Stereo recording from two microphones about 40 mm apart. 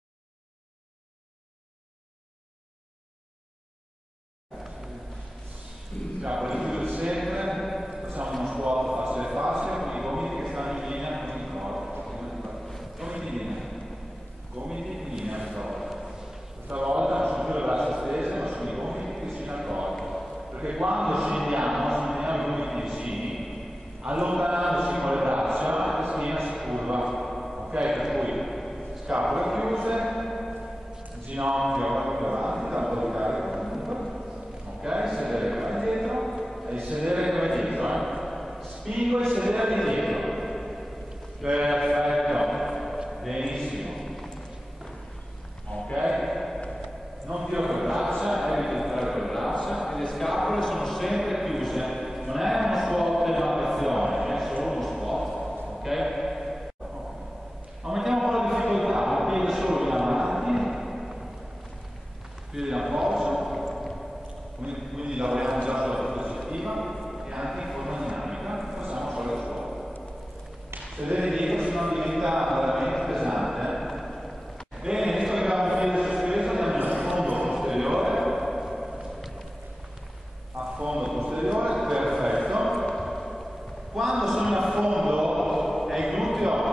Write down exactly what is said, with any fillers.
La politica del sempre, facciamo uno squat facile facile con i gomiti che stanno in linea con il corpo. Gomiti in linea, gomiti in linea al corpo. Questa volta non sono più le braccia stese, ma sono i gomiti vicini al corpo. Perché quando scendiamo, scendiamo i gomiti vicini, allontanandosi con le braccia, la schiena si curva. Ok? Per cui scapole chiuse, ginocchio avanti avanti, tanto di carico comunque. Ok? Sedere qua dietro e il sedere qua dietro. Eh? Spingo il sedere di dietro. Perfetto. Benissimo. Ok? Non tiro con le braccia, evito di tirare con le braccia e le scapole sono sempre chiuse. Non è uno squat di rotazione, è solo uno squat. Ok? Aumentiamo un po' la difficoltà, il piede solo in avanti, piede in appoggio. Quindi lavoriamo già sulla propositiva e anche in forma dinamica, facciamo solo lo squat. Sedere dietro se non diventa veramente pesante. Bene, visto che abbiamo il piede sospeso, andiamo nel fondo posteriore, affondo posteriore, perfetto. Quando sono in affondo è il gluteo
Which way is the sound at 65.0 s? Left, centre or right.
Centre.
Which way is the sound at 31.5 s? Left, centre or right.
Centre.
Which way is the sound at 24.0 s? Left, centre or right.
Right.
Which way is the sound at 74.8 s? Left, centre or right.
Centre.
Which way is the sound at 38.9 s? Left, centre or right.
Centre.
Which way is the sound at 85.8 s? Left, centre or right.
Centre.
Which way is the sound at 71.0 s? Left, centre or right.
Centre.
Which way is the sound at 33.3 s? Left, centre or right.
Centre.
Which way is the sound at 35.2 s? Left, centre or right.
Centre.